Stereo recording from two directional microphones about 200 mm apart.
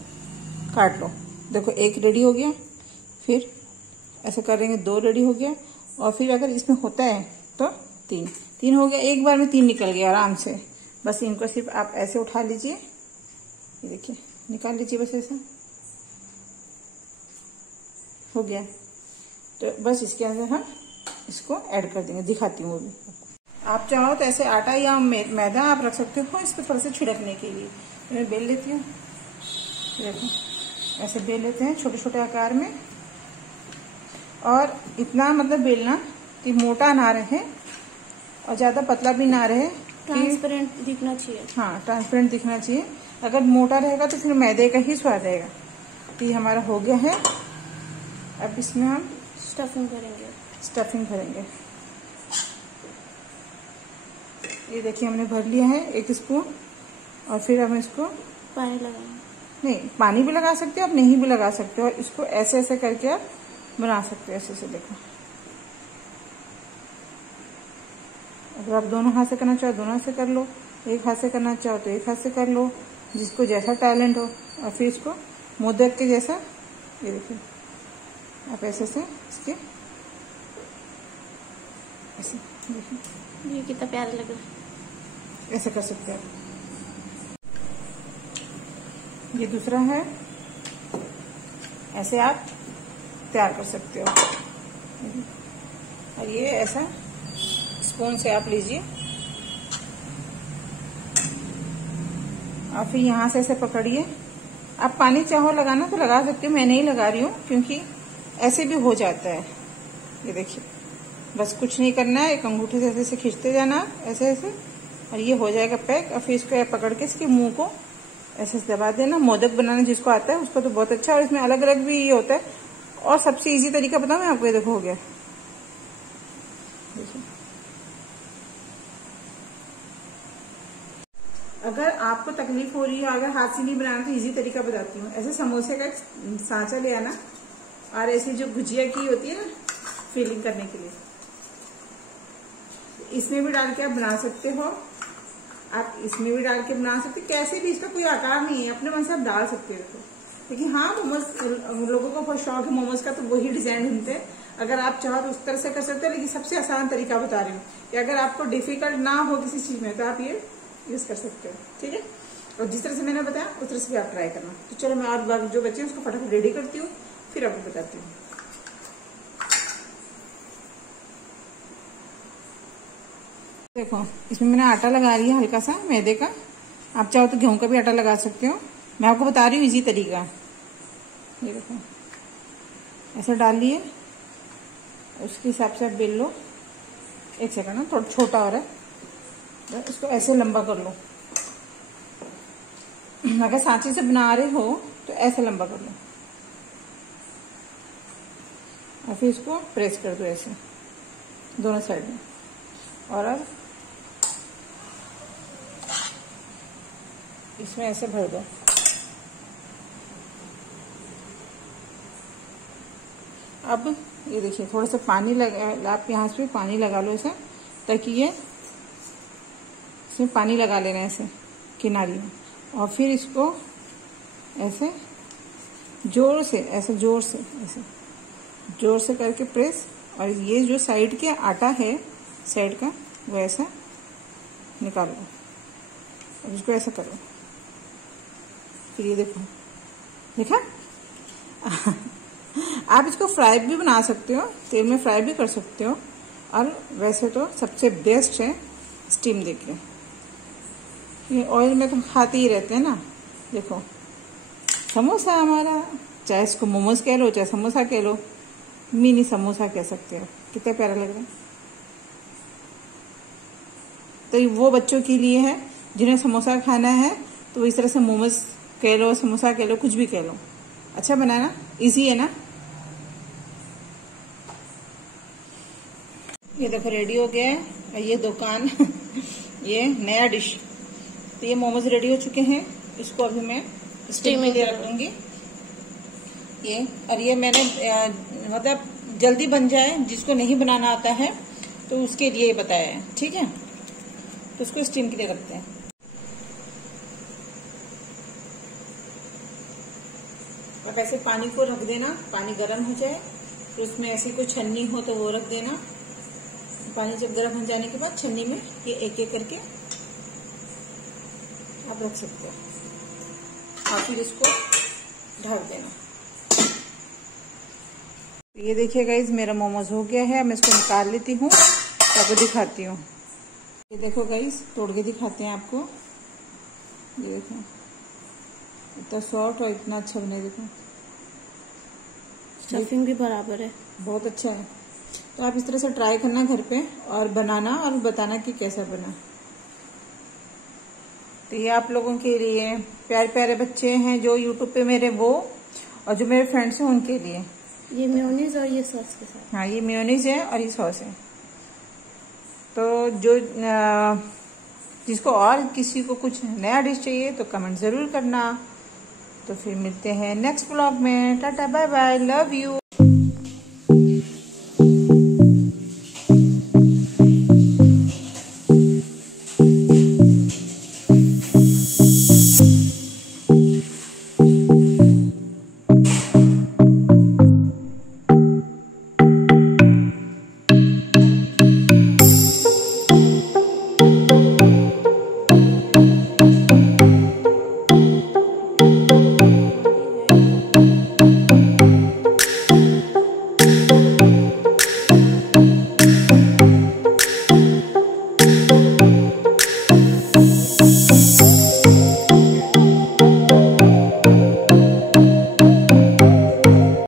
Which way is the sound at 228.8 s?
30° right (ahead or behind).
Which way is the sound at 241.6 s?
30° right (ahead or behind).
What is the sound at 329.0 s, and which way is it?
A woman's voice, 25° left (ahead or behind).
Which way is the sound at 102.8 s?
10° right (ahead or behind).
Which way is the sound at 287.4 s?
45° left (ahead or behind).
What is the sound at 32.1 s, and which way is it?
A woman's voice, 20° right (ahead or behind).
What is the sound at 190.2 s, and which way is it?
Speech, 20° right (ahead or behind).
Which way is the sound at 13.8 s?
20° right (ahead or behind).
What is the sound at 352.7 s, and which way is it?
A woman's voice, 5° left (ahead or behind).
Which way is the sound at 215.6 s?
25° right (ahead or behind).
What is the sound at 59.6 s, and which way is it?
A woman's voice, 15° right (ahead or behind).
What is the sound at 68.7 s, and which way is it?
A woman's voice, 5° right (ahead or behind).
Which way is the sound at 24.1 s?
35° right (ahead or behind).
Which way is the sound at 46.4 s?
20° right (ahead or behind).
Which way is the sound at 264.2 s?
35° right (ahead or behind).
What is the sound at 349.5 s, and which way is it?
Speech, 10° left (ahead or behind).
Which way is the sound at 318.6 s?
Centre (ahead or behind).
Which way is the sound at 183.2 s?
35° right (ahead or behind).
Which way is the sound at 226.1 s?
30° right (ahead or behind).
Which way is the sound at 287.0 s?
45° left (ahead or behind).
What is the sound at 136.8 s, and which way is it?
A woman's voice, 15° left (ahead or behind).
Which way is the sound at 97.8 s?
30° right (ahead or behind).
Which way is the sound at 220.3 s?
25° right (ahead or behind).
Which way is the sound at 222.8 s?
25° right (ahead or behind).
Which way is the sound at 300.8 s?
30° left (ahead or behind).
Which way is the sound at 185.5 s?
30° right (ahead or behind).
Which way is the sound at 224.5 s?
25° right (ahead or behind).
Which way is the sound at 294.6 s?
40° left (ahead or behind).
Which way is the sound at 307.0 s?
30° left (ahead or behind).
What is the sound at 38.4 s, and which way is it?
A woman's voice, 20° right (ahead or behind).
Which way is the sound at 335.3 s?
20° left (ahead or behind).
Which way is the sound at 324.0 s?
25° left (ahead or behind).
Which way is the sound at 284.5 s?
35° left (ahead or behind).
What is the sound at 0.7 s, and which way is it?
A woman's voice, 20° right (ahead or behind).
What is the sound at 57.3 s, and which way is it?
A woman's voice, 15° right (ahead or behind).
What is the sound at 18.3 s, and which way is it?
Speech, 20° right (ahead or behind).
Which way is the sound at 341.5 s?
10° left (ahead or behind).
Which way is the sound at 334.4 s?
20° left (ahead or behind).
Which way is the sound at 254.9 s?
30° right (ahead or behind).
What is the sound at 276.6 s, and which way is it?
A man's voice, 40° left (ahead or behind).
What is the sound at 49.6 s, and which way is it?
A woman's voice, 15° right (ahead or behind).